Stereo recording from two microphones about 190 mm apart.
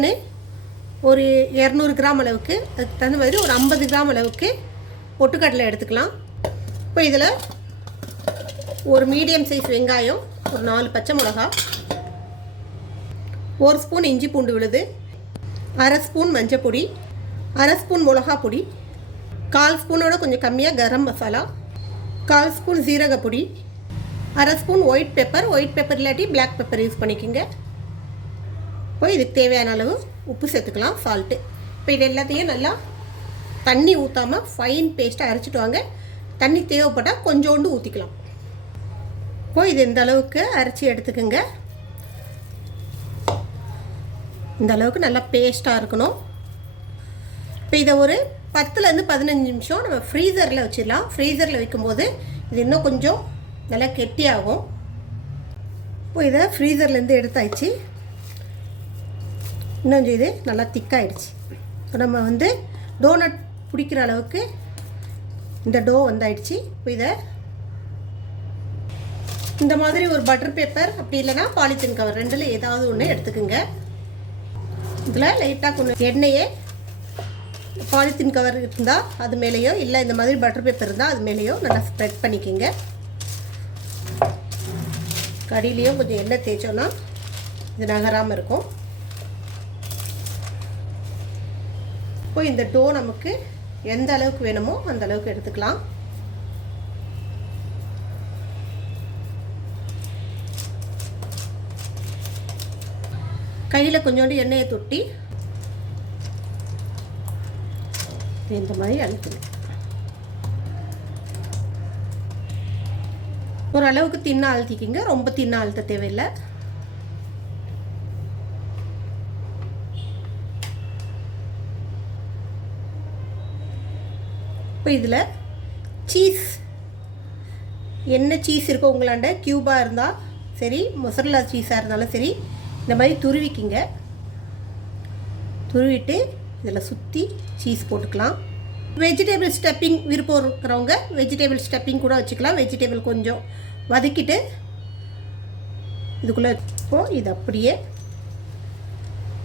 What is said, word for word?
ஒரு இரநூறு கிராம் அளவுக்கு, அதுக்கு தகுந்த மாதிரி ஒரு ஐம்பது கிராம் அளவுக்கு பொட்டுக்கடலை எடுத்துக்கலாம். இப்போ இதில் ஒரு மீடியம் சைஸ் வெங்காயம், ஒரு நாலு பச்சை மிளகா, ஒரு ஸ்பூன் இஞ்சி பூண்டு விழுது, அரை ஸ்பூன் மஞ்சள் பொடி, அரை ஸ்பூன் மிளகா பொடி, கால் ஸ்பூனோட கொஞ்சம் கம்மியாக கரம் மசாலா, கால் ஸ்பூன் ஜீரகப்பொடி, அரை spoon white pepper, white pepper இல்லாட்டி பிளாக் பெப்பர் யூஸ் பண்ணிக்கோங்க. இப்போ இதுக்கு தேவையான அளவு உப்பு சேர்த்துக்கலாம், சால்ட்டு. இப்போ இது எல்லாத்தையும் நல்லா தண்ணி ஊற்றாமல் ஃபைன் பேஸ்ட்டாக அரைச்சிட்டு வாங்க. தண்ணி தேவைப்பட்டால் கொஞ்சோண்டு ஊற்றிக்கலாம். இப்போ இது இந்த அளவுக்கு அரைச்சி எடுத்துக்கோங்க. இந்த அளவுக்கு நல்லா பேஸ்ட்டாக இருக்கணும். இப்போ இதை ஒரு பத்துலேருந்து பதினஞ்சு நிமிஷம் நம்ம ஃப்ரீசரில் வச்சிடலாம். ஃப்ரீசரில் வைக்கும்போது இது இன்னும் கொஞ்சம் நல்லா கெட்டியாகும். இப்போ இதை ஃப்ரீசர்லேருந்து எடுத்தாச்சு. இன்னும் கொஞ்சம் இது நல்லா திக்காகிடுச்சு. இப்போ நம்ம வந்து டோனட் பிடிக்கிற அளவுக்கு இந்த டோ வந்தாயிடுச்சு. இப்போ இதை இந்த மாதிரி ஒரு பட்டர் பேப்பர் அப்படி இல்லைனா பாலித்தீன் கவர் ரெண்டில் ஏதாவது ஒன்று எடுத்துக்கோங்க. இதில் லைட்டாக கொஞ்சம் எண்ணெயே, பாலித்தீன் கவர் இருந்தால் அது மேலேயோ இல்லை இந்த மாதிரி பட்டர் பேப்பர் இருந்தால் அது மேலேயோ நல்லா ஸ்ப்ரெட் பண்ணிக்கோங்க. கடியிலையும் கொஞ்சம் எண்ணெய் தேய்ச்சோன்னா இது நகராமல் இருக்கும். இப்போ இந்த டோ நமக்கு எந்த அளவுக்கு வேணுமோ அந்த அளவுக்கு எடுத்துக்கலாம். கையில் கொஞ்சோண்டு எண்ணெயை தொட்டி இந்த மாதிரி அழுத்தணும். ஓரளவுக்கு தின்னா அழுத்திக்கிங்க, ரொம்ப தின்னா அழுத்த தேவையில்லை. இப்போ இதில் சீஸ், என்ன சீஸ் இருக்கோ உங்களாண்ட, கியூபாக இருந்தால் சரி, மொசரல்லா சீஸாக இருந்தாலும் சரி, இந்த மாதிரி துருவிக்கிங்க. துருவிட்டு இதில் சுற்றி சீஸ் போட்டுக்கலாம். வெஜிடபிள் ஸ்டப்பிங் விருப்பம் இருக்கிறவங்க வெஜிடபிள் ஸ்டப்பிங் கூட வச்சுக்கலாம். வெஜிடபிள் கொஞ்சம் வதக்கிட்டு இதுக்குள்ளே இப்போது இது அப்படியே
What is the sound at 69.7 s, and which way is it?
A woman's voice, 60° right (ahead or behind).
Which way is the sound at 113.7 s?
65° right (ahead or behind).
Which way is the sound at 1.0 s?
65° right (ahead or behind).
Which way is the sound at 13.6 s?
60° right (ahead or behind).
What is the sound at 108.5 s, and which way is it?
A woman's voice, 65° right (ahead or behind).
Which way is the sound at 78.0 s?
65° right (ahead or behind).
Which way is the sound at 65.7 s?
65° right (ahead or behind).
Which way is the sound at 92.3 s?
65° right (ahead or behind).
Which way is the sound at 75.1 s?
65° right (ahead or behind).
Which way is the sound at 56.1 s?
70° right (ahead or behind).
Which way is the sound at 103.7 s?
60° right (ahead or behind).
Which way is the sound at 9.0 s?
65° right (ahead or behind).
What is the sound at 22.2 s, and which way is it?
A woman's voice, 60° right (ahead or behind).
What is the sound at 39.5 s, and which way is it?
A woman's voice, 65° right (ahead or behind).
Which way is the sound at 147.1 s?
70° right (ahead or behind).